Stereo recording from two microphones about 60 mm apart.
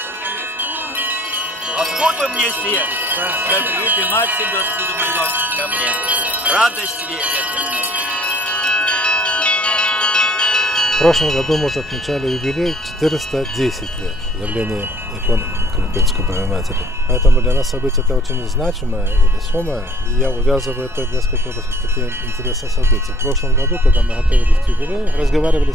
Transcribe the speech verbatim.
Откуда мне свет? Скажите, мать себе, откуда моего ко мне? Радость светит. В прошлом году мы уже отмечали юбилей четыреста десять лет явления иконы Колыбельской Божьей Матери. Поэтому для нас событие это очень значимое и весомое. И я увязываю это в несколько вот такие интересные события. В прошлом году, когда мы готовились к юбилею, разговаривали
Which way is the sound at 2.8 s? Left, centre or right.
Right.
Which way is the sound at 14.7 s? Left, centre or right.
Right.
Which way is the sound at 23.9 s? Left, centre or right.
Right.